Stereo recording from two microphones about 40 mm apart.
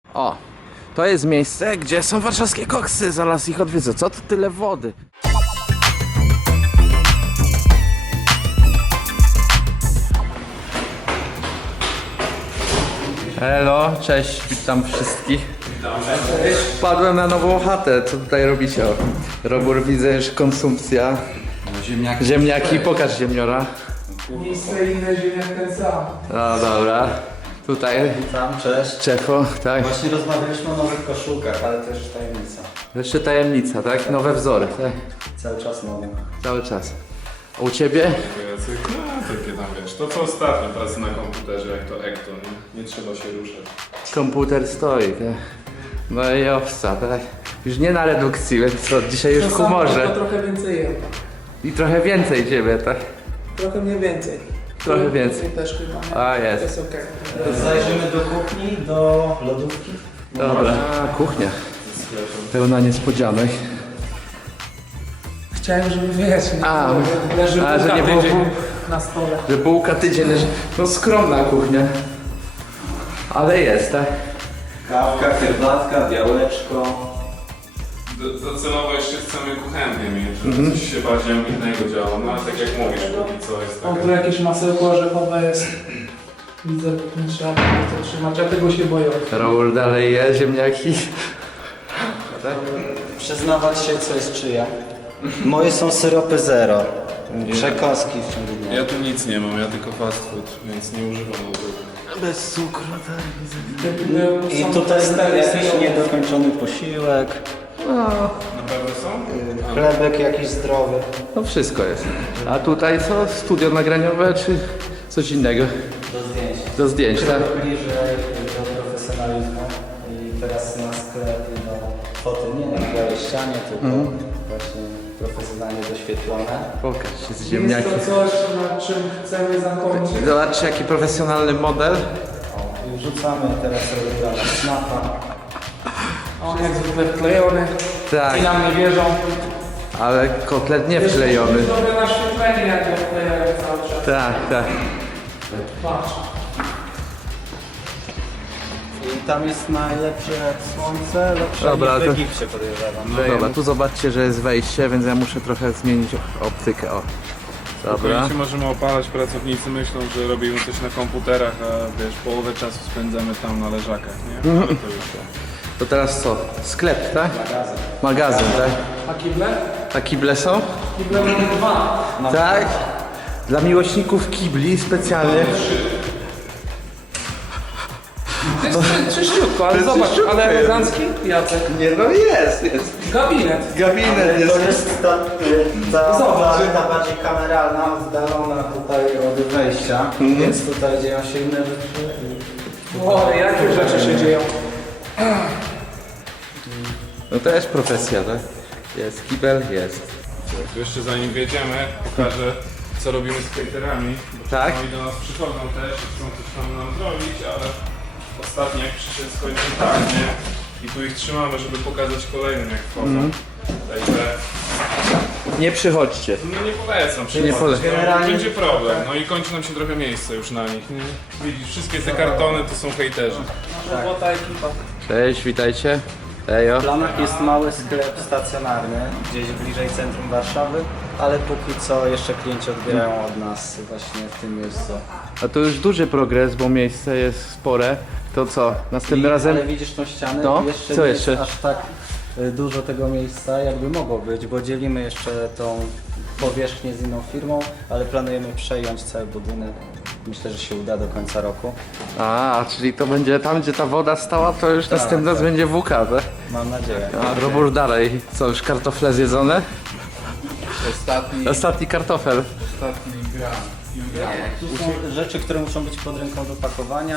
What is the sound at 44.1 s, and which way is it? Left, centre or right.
Speech, centre.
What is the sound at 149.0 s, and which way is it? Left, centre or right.
Speech, centre.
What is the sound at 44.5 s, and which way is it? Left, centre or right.
Speech, centre.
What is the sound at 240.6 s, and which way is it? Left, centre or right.
Speech, centre.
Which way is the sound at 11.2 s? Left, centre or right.
Centre.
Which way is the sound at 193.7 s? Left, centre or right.
Centre.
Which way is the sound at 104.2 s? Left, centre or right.
Centre.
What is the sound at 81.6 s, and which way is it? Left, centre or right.
A man's voice, centre.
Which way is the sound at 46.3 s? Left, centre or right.
Centre.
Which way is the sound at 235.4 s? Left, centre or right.
Centre.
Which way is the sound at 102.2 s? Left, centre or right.
Centre.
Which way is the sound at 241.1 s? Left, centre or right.
Centre.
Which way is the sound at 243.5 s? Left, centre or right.
Centre.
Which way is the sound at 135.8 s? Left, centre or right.
Centre.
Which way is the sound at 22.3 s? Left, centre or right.
Centre.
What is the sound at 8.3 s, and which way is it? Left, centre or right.
Music, centre.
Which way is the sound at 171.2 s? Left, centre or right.
Left.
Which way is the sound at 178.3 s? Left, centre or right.
Centre.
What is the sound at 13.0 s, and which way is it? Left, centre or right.
Slam, centre.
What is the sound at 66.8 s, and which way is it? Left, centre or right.
A man's voice, centre.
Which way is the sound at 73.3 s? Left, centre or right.
Centre.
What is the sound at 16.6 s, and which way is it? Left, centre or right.
A man's voice, centre.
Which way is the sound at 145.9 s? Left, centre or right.
Centre.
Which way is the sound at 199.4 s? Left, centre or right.
Centre.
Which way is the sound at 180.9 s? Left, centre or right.
Centre.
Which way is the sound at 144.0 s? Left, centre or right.
Centre.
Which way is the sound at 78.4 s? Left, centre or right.
Centre.